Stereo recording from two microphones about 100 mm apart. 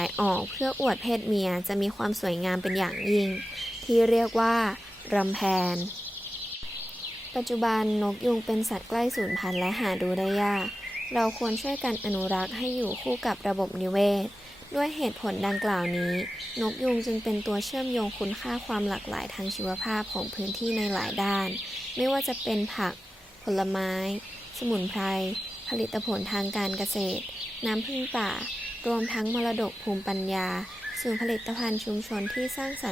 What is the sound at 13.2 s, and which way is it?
Speech, centre (ahead or behind).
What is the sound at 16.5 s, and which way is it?
Speech, centre (ahead or behind).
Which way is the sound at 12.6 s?
15° right (ahead or behind).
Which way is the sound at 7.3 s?
Centre (ahead or behind).